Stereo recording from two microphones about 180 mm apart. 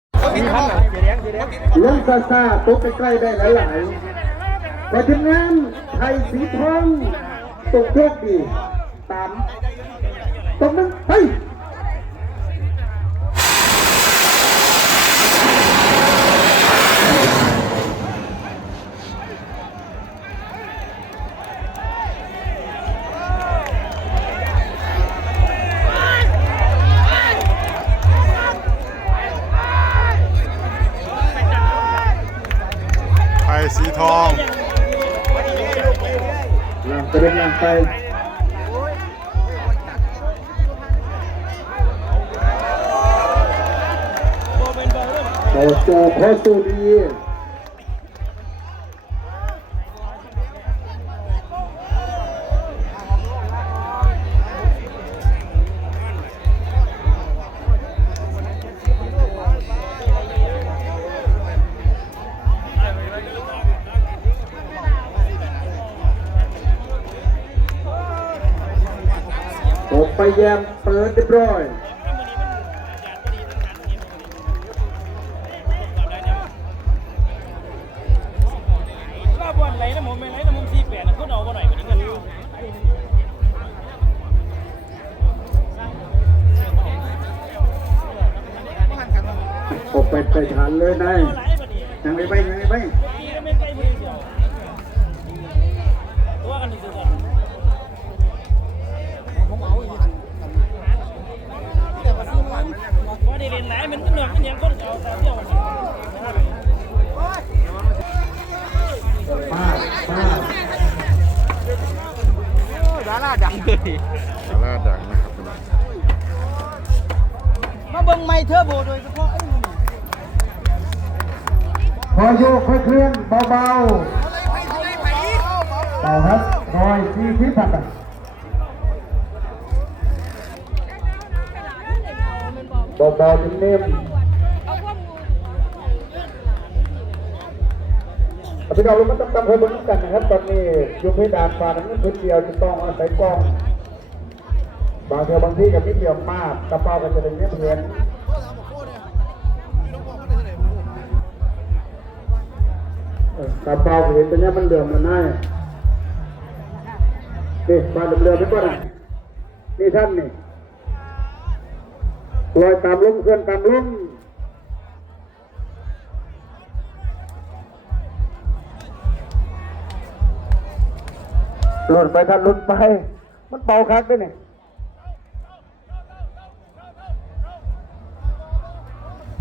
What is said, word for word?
สีพันธุ์สีแดงสีแดงลงซาซาตกใกล้ๆได้หลายๆไปถึงงานไทยสีทองตกโชคดีตามตรงนั้นเฮ้ยสีทองจะเป็นงานไปโอ้โหโคตรดีไปแยมเปิดเรียบร้อยรอบวันไหนนะผมไม่ไหนนะมุมที่แปดนะคุณเอาก็หน่อยกว่านี้กันอยู่ออกไปไปทานเลยได้ยังไม่ไปยังไม่ไปตัวกันนี่สุดพอได้เรียนไหนมันก็เหนื่อยมันยังคนเอาแต่เที่ยวป้าป้าดาราดังเลยดาราดังนะครับมาเบิ่งไมค์เทอร์โบโดยเฉพาะพอโยกค่อยเคลื่อนเบาๆเบาครับรอยที่พิพัฒน์เบาๆเนิ่มๆพี่น้องเราไม่ต้องตั้งใจบนกันนะครับตอนนี้ยกเพดานฟ้านั้นพื้นเดียวจะต้องอาศัยกล้องบางเทีบางที่กับนิดเดียวมากกระเป๋าก็จะเป็นเนี้ยเพี้ยนกระเป๋าเห็นตัวนี้มันเหลื่อมมันง่ายนี่ฟ้าเหลื่อมๆไม่ก็ได้นี่ท่านนี่ลอยตามลมเคลื่อนตามลมหล่นไปทันหล่นไปมันเบาคักด้วยเนี่ย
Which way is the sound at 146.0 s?
30° left (ahead or behind).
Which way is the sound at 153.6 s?
5° right (ahead or behind).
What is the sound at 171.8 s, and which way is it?
A man's voice, 30° left (ahead or behind).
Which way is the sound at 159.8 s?
60° left (ahead or behind).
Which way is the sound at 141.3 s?
40° left (ahead or behind).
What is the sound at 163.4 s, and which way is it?
Speech, 50° left (ahead or behind).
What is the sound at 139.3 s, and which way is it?
A man's voice, 20° left (ahead or behind).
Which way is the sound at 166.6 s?
20° left (ahead or behind).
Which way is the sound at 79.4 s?
30° left (ahead or behind).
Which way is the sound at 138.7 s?
25° left (ahead or behind).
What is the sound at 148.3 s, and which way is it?
Music, centre (ahead or behind).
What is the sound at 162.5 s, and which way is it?
Music, 60° left (ahead or behind).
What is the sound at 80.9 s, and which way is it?
Basketball bounce, 30° left (ahead or behind).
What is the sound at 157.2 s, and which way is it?
A man's voice, 5° left (ahead or behind).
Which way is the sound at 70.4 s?
10° left (ahead or behind).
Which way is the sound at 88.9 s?
35° left (ahead or behind).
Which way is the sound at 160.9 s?
10° left (ahead or behind).